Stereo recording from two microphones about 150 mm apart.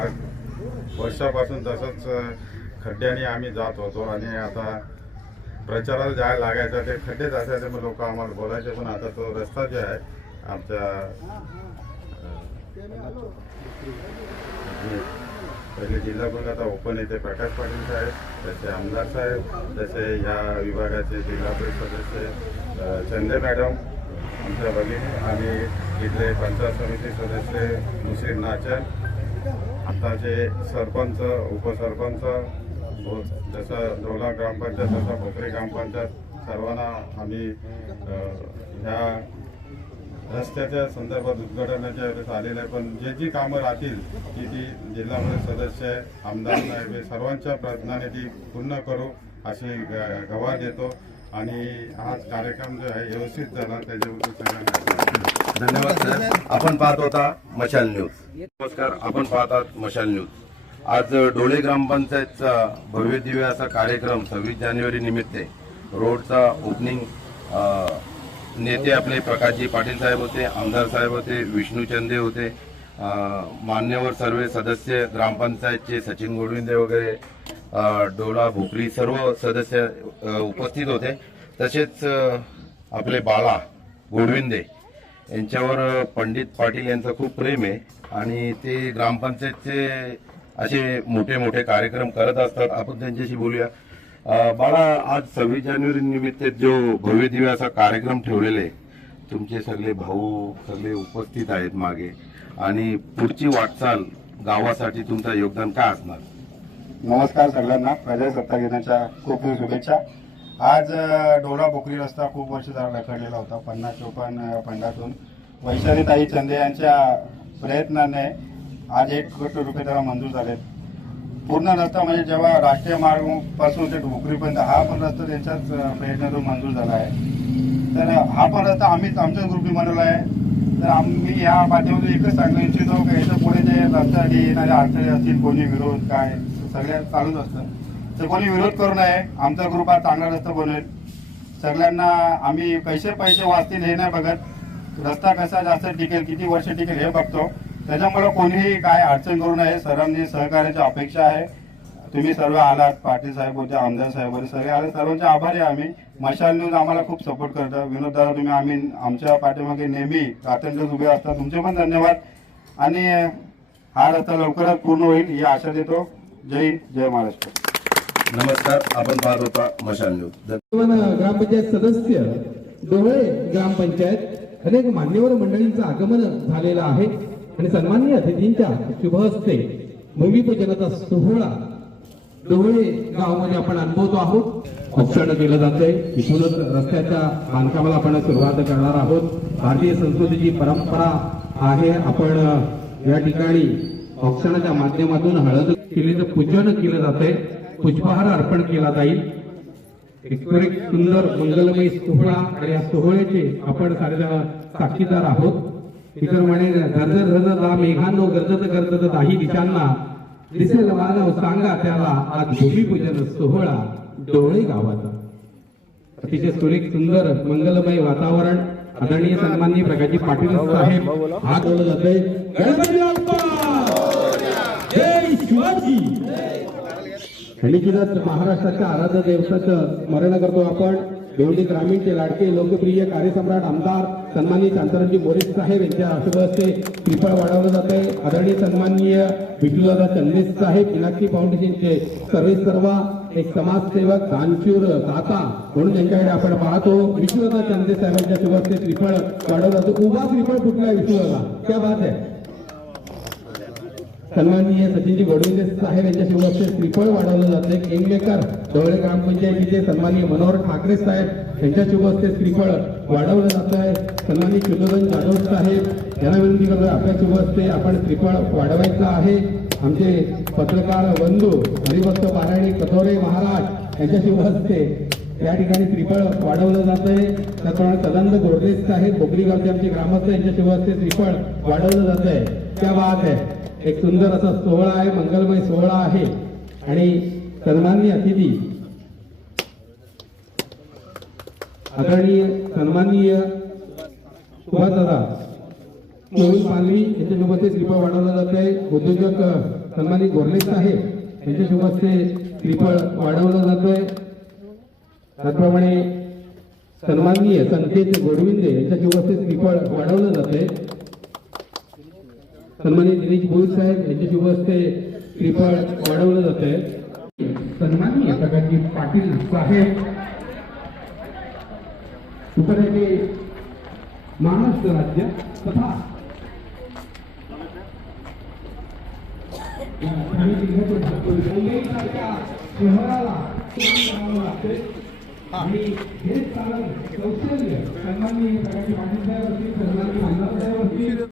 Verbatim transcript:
वर्षापासून तसंच खड्ड्याने आम्ही जात होतो आणि आता प्रचाराला जायला लागायचा ते खड्डेच असायचे मग लोक आम्हाला बोलायचे पण आता तो रस्ता जो आहे आमच्या पहिले जिल्हा पण आता ओपन येते प्रकाश पाटील साहेब तसे आमदार साहेब तसे ह्या विभागाचे जिल्हा परिषद सदस्य चंदे मॅडम आमच्या भगिनी आणि इथले पंचायत समिती सदस्य मुस्लिम नाचन आताचे सरपंच उपसरपंच जसं डोला ग्रामपंचायत तसं भोकरी ग्रामपंचायत सर्वांना आम्ही ह्या रस्त्याच्या संदर्भात उद्घाटनाच्या वेळेस आलेलं आहे पण जे जी कामं राहतील की ती जिल्हा परिषद सदस्य आमदार साहेब सर्वांच्या प्रयत्नाने ती पूर्ण करू अशी गवाह देतो आणि आज कार्यक्रम जो आहे व्यवस्थित झाला त्याच्याबद्दल धन्यवाद सर. आपण पाहत होता मशाल न्यूज. नमस्कार, आपण पाहतात मशाल न्यूज. आज डोळे ग्रामपंचायतचा भव्य दिव्य असा कार्यक्रम सव्वीस जानेवारी निमित्त रोडचा ओपनिंग नेते आपले प्रकाशजी पाटील साहेब होते, आमदार साहेब होते, विष्णू चंदे होते, मान्यवर सर्व सदस्य ग्रामपंचायतचे सचिन गोडविंदे वगैरे डोला भोकरी सर्व सदस्य उपस्थित होते. तसेच आपले बाळा गोडविंदे यांच्यावर पंडित पाटील यांचं खूप प्रेम आहे आणि ते ग्रामपंचायतचे असे मोठे मोठे कार्यक्रम करत असतात. आपण त्यांच्याशी बोलूया. बाळा, आज सव्वीस जानेवारी निमित्त जो भव्य दिव्य असा कार्यक्रम ठेवलेले तुमचे सगळे भाऊ सगळे उपस्थित आहेत मागे आणि पुढची वाटचाल गावासाठी तुमचं योगदान काय असणार? नमस्कार सगळ्यांना, प्रजासत्ताक दिनाच्या खूप खूप शुभेच्छा. आज डोला भोकरी रस्ता खूप वर्ष झाला रखडलेला होता पन्नास चौपन्न फंडातून वैशालीताई चंदे यांच्या प्रयत्नाने आज एक कोटी रुपये त्याला मंजूर झालेत. पूर्ण रस्ता म्हणजे जेव्हा राष्ट्रीय मार्गापासून ते भोकरीपर्यंत हा पण रस्ता त्यांच्याच प्रयत्नातून मंजूर झाला आहे. तर हा पण रस्ता आम्हीच आमच्याच ग्रुपने बनवला आहे. तर आम्ही या माध्यमातून एकच सांगू इच्छितो की याच्या पुढे जे रस्त्यासाठी येणारे अडचणी असतील कोणी विरोध काय सगळ्या चालूच असतं तर कोणी विरोध करू नये. आमचा ग्रुप हा चांगला रस्ता बनवेल. सगळ्यांना आम्ही पैसे पैसे वाचतील हे नाही बघत, रस्ता कसा जास्त टिकेल किती वर्ष टिकेल हे बघतो. त्याच्यामुळे कोणीही काय अडचण करू नये. सर्वांनी सहकार्याची अपेक्षा आहे. तुम्ही सर्व आलात, पाटील साहेब होते, आमदार साहेब होते, सगळे आले, सर्वांचे आभारी आहे आम्ही. मशाल न्यूज आम्हाला खूप सपोर्ट करतं. विनोद दादा तुम्ही आम्ही आमच्या पाठीमागे नेहमी रात्रंदिवस उभे असतात, तुमचे पण धन्यवाद. आणि हा रस्ता लवकरच पूर्ण होईल ही आशा देतो. जय हिंद, जय महाराष्ट्र. नमस्कार, आपण पाहत होता मशाल न्यूज. ग्रामपंचायत सदस्य डोळे ग्रामपंचायत अनेक मान्यवर मंडळींचं आगमन झालेलं आहे आणि सन्माननीय अतिथींच्या शुभ हस्ते भूमिपूजनाचा सोहळा डोळे गावामध्ये आपण अनुभवतो आहोत. औक्षण केलं जातंय. इथूनच रस्त्याच्या बांधकामाला आपण सुरुवात करणार आहोत. भारतीय संस्कृतीची परंपरा आहे. आपण या ठिकाणी औक्षणाच्या माध्यमातून हळद केलेलं पूजन केलं जातंय. पुष्पहार अर्पण केला जाईल. एक सुंदर मंगलमय सोहळा आणि या सोहळ्याचे आपण सारेजण साक्षीदार आहोत. इतर म्हणे गरज गरजता मेघांनो गरजत गरजत दाही दिशांना दिसेल मानव सांगा त्याला आज भूमिपूजन सोहळा डोळे गावाचा. अतिशय सुरेख सुंदर मंगलमय वातावरण. आदरणीय सन्माननीय प्रकाशजी पाटील साहेब हात बोलत जाते. गणपती बाप्पा जय शिवाजी. निश्चितच महाराष्ट्राच्या आराध्य देवताचं स्मरण करतो आपण. भिवंडी ग्रामीणचे लाडके लोकप्रिय कार्यसम्राट आमदार सन्माननीय शांतारामजी मोरे साहेब यांच्या शुभ हस्ते श्रीफळ वाढवलं जात आहे. आदरणीय सन्माननीय विठ्ठलदादा चंदेस साहेब मीनाक्षी फाउंडेशनचे सर्वे सर्वा एक समाजसेवक दानशूर दाता म्हणून त्यांच्याकडे आपण पाहतो. विठ्ठलदादा चंदेस साहेबांच्या शुभ हस्ते श्रीफळ वाढवलं जातं. उभा श्रीफळ कुठला विठ्ठलदादा क्या बात आहे. सन्माननीय सचिनजी गोडविंदे साहेब यांच्या शुभ हस्ते श्रीफळ वाढवलं जाते. किंगमेकर डोळे ग्रामपंचायतीचे सन्माननीय मनोहर ठाकरे साहेब यांच्या शुभ हस्ते श्रीफळ वाढवलं जात आहे. सन्माननीय शुद्धोधन जाधव साहेब यांना विनंती करतोय आपल्या शुभ हस्ते आपण श्रीफळ वाढवायचं आहे. आमचे पत्रकार बंधू हरिभक्त पारायणी कथोरे महाराज यांच्या शुभ हस्ते या ठिकाणी श्रीफळ वाढवलं जात आहे. त्याचप्रमाणे सदानंद गोडरे साहेब बोगरीगावचे आमचे ग्रामस्थ यांच्या शुभ हस्ते श्रीफळ वाढवलं जात आहे. त्या बात आहे. एक सुंदर असा सोहळा आहे. मंगलमय सोहळा आहे. आणि सन्माननीय अतिथी आदरणीय सन्माननीय सुभाषदादा मोहन पालवी यांच्या शुभ हस्ते श्रीफळ वाढवलं जात आहे. उद्योजक सन्माननीय गोरले साहेब यांच्या शुभ हस्ते श्रीफळ वाढवलं जात आहे. त्याचप्रमाणे सन्माननीय संकेत गोडविंदे यांच्या शुभ हस्ते श्रीफळ वाढवलं जाते. सन्माननीय दिनेश भोईर साहेब यांच्या शुभ हस्ते श्रीफळ वाढवलं जात आहे. सन्माननीय प्रकाशजी पाटील साहेब उपनेते महाराष्ट्र राज्य तथा शहराला आणि हे कौशल्य सन्माननीय प्रकाशजी पाटील साहेब असतील, सन्माननीय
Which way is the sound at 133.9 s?
20° left (ahead or behind).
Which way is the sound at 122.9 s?
10° left (ahead or behind).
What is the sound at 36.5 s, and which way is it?
A man's voice, 35° left (ahead or behind).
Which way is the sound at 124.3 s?
25° left (ahead or behind).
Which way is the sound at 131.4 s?
15° left (ahead or behind).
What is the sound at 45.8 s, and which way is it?
A man's voice, 30° left (ahead or behind).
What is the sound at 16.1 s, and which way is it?
A man's voice, 15° left (ahead or behind).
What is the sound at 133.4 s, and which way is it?
Vehicle, 20° left (ahead or behind).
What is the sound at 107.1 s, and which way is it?
A man's voice, 25° left (ahead or behind).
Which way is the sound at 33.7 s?
15° left (ahead or behind).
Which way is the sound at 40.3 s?
25° left (ahead or behind).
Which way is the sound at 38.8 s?
30° left (ahead or behind).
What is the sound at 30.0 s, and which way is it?
Speech, 10° left (ahead or behind).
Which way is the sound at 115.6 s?
20° left (ahead or behind).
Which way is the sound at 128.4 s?
20° left (ahead or behind).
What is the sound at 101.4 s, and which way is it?
Speech, 5° left (ahead or behind).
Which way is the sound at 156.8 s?
35° left (ahead or behind).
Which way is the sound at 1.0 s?
10° left (ahead or behind).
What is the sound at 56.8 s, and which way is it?
A man's voice, 15° left (ahead or behind).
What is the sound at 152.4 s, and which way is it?
A man's voice, 20° left (ahead or behind).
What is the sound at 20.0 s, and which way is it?
A man's voice, 15° left (ahead or behind).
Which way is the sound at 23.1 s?
15° left (ahead or behind).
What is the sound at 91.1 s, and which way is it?
A man's voice, 10° left (ahead or behind).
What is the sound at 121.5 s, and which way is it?
A man's voice, 30° left (ahead or behind).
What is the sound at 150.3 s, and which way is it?
A man's voice, 50° left (ahead or behind).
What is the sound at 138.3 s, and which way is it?
A man's voice, 20° left (ahead or behind).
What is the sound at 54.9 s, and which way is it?
Run, 45° right (ahead or behind).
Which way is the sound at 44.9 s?
35° left (ahead or behind).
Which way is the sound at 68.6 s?
5° left (ahead or behind).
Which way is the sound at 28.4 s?
10° left (ahead or behind).